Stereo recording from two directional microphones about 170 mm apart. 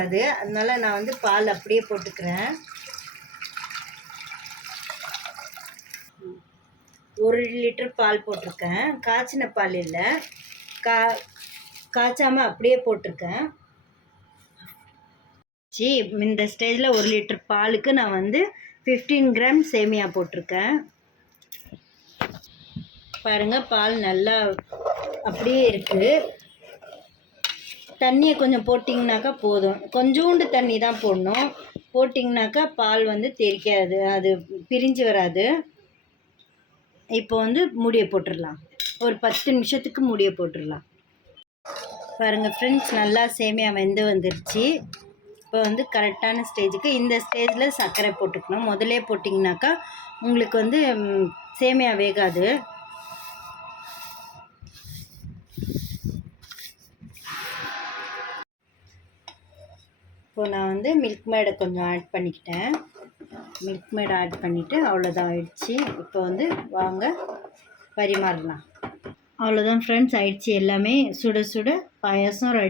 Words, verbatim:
அது அதனால நான் வந்து பால் அப்படியே போட்டுக்கிறேன். ஒரு லிட்டர் பால் போட்டிருக்கேன். காய்ச்சின பால் இல்லை, கா காய்ச்சாமல் அப்படியே போட்டிருக்கேன். சி இந்த ஸ்டேஜில் ஒரு லிட்டர் பாலுக்கு நான் வந்து ஃபிஃப்டீன் கிராம் சேமியா போட்டிருக்கேன். பாருங்கள், பால் நல்லா அப்படியே இருக்குது. தண்ணியை கொஞ்சம் போட்டிங்கனாக்கா போதும். கொஞ்சோண்டு தண்ணி தான் போடணும். போட்டிங்கனாக்கா பால் வந்து தெரிக்காது, அது பிரிஞ்சு வராது. இப்போ வந்து மூடியை போட்டுடலாம். ஒரு பத்து நிமிஷத்துக்கு மூடியை போட்டுடலாம். பாருங்கள் ஃப்ரெண்ட்ஸ், நல்லா சேமியா வெந்து வந்துருச்சு. இப்போ வந்து கரெக்டான ஸ்டேஜுக்கு இந்த ஸ்டேஜில் சர்க்கரை போட்டுக்கணும். முதலே போட்டிங்கனாக்கா உங்களுக்கு வந்து சேமியா வேகாது. இப்போ நான் வந்து மில்க் மேடை கொஞ்சம் ஆட் பண்ணிக்கிட்டேன். மில்க் மேடை ஆட் பண்ணிவிட்டு அவ்வளோதான் ஆயிடுச்சு. இப்போ வந்து வாங்க பரிமாறலாம். அவ்வளோதான் ஃப்ரெண்ட்ஸ், ஆயிடுச்சு. எல்லாமே சுட சுட பாயாசம் ரெடி.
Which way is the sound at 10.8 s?
60° right (ahead or behind).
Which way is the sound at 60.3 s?
50° left (ahead or behind).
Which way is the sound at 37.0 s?
45° left (ahead or behind).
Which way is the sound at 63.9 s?
55° left (ahead or behind).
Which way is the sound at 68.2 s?
50° left (ahead or behind).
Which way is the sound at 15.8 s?
45° left (ahead or behind).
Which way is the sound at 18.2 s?
45° left (ahead or behind).